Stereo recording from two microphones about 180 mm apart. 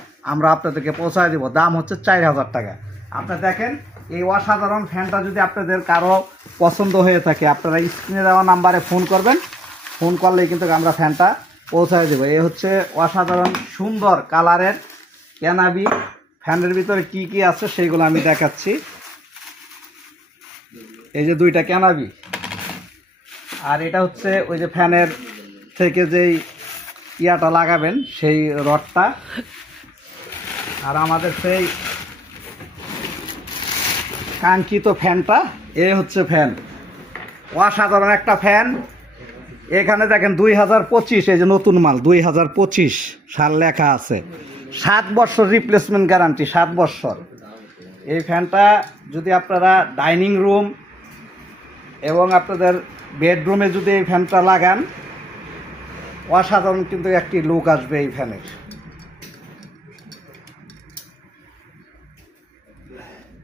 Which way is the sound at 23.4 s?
Centre (ahead or behind).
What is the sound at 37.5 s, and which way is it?
Speech, 10° right (ahead or behind).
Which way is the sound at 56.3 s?
Centre (ahead or behind).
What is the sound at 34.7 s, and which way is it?
Speech, 30° right (ahead or behind).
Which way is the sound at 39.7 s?
15° right (ahead or behind).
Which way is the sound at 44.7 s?
20° right (ahead or behind).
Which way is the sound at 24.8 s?
30° right (ahead or behind).